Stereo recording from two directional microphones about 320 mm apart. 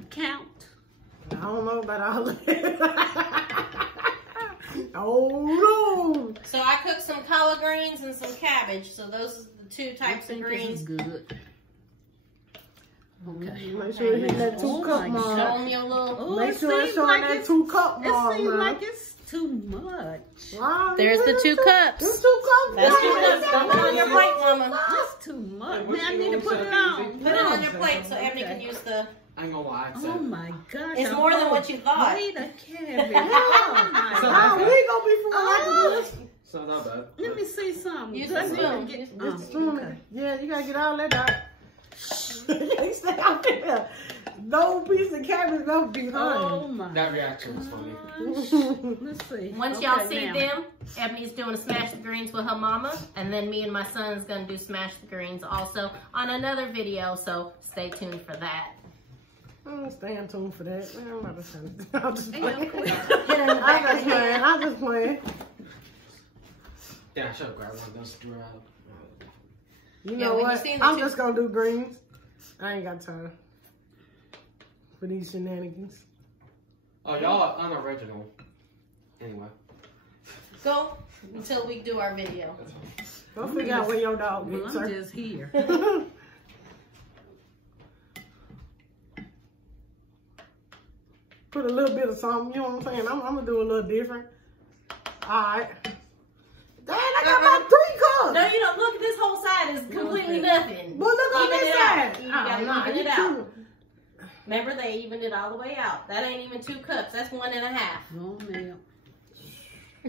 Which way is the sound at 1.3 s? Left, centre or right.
Centre.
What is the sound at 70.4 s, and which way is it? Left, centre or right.
A woman's voice, centre.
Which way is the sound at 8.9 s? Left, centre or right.
Right.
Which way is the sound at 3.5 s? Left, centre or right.
Centre.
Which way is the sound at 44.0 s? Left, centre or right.
Centre.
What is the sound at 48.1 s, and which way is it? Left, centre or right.
A woman's voice, centre.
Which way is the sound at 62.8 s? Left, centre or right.
Centre.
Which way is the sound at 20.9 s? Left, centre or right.
Right.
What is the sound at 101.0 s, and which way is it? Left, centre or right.
A woman's voice, centre.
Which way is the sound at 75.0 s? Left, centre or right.
Centre.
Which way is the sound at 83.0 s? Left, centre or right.
Centre.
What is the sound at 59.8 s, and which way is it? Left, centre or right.
Speech, centre.